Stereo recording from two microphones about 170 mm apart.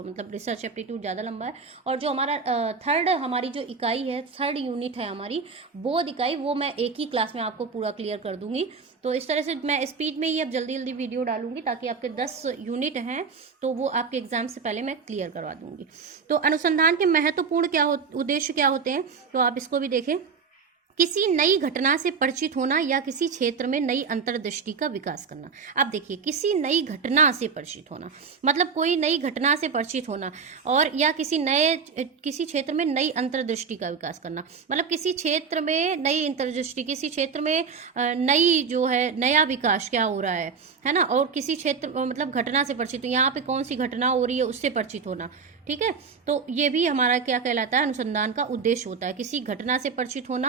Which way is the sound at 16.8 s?
55° right (ahead or behind).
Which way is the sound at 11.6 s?
45° right (ahead or behind).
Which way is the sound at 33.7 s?
45° right (ahead or behind).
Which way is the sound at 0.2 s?
40° right (ahead or behind).